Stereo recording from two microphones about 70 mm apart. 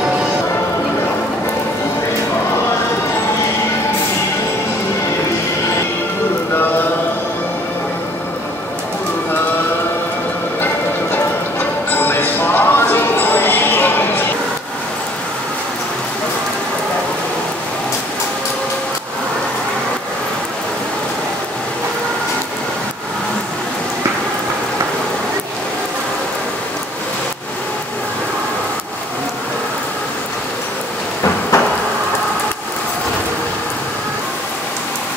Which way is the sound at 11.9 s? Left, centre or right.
Left.